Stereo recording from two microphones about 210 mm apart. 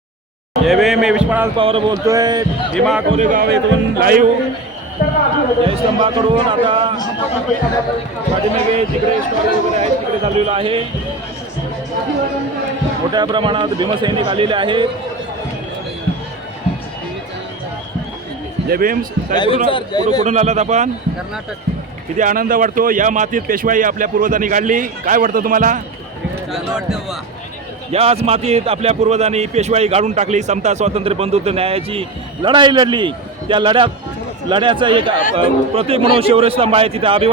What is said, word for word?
मी विश्वनाथ पवार बोलतोय भीमा कोरेगाव येथून लाईव्ह जयस्तंभाकडून. आता पाठीमागे जिकडे स्टॉल वगैरे आहेत तिकडे चाललेलं आहे. मोठ्या प्रमाणात भीमसैनिक आलेले आहेत. जय भीम. कुठून कुठून आलात आपण? कर्नाटक. किती आनंद वाटतो. या मातीत पेशवाई आपल्या पूर्वजांनी काढली. काय वाटतं तुम्हाला? याच मातीत आपल्या पूर्वजांनी पेशवाई गाडून टाकली. समता स्वातंत्र्य बंधुत्व न्यायाची लढाई लढली. त्या लढ्यात लढ्याचं एक प्रतीक म्हणून शौर्यस्तंभ आहे तिथे. अभिवादन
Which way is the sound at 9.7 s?
30° right (ahead or behind).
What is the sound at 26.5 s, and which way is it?
Speech, centre (ahead or behind).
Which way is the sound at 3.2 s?
40° right (ahead or behind).